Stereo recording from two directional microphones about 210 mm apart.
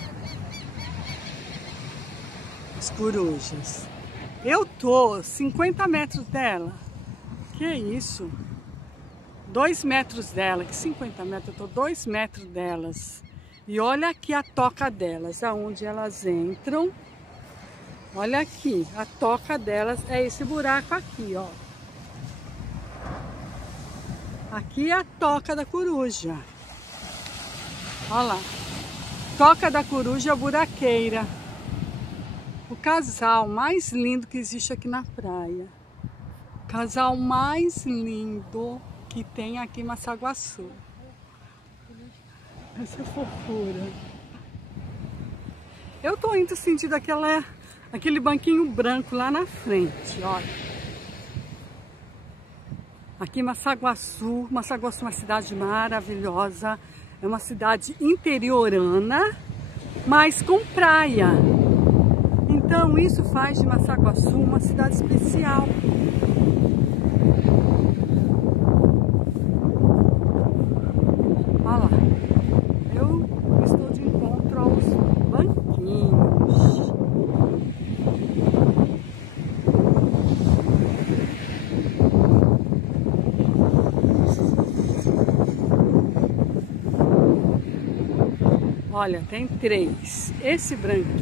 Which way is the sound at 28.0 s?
5° left (ahead or behind).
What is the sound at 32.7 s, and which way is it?
Speech, 5° left (ahead or behind).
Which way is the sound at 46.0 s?
10° right (ahead or behind).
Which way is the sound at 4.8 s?
10° right (ahead or behind).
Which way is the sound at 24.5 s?
10° left (ahead or behind).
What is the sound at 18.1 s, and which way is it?
Speech, centre (ahead or behind).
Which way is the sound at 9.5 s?
5° right (ahead or behind).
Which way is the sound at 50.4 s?
40° left (ahead or behind).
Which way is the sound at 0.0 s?
50° right (ahead or behind).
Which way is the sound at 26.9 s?
15° left (ahead or behind).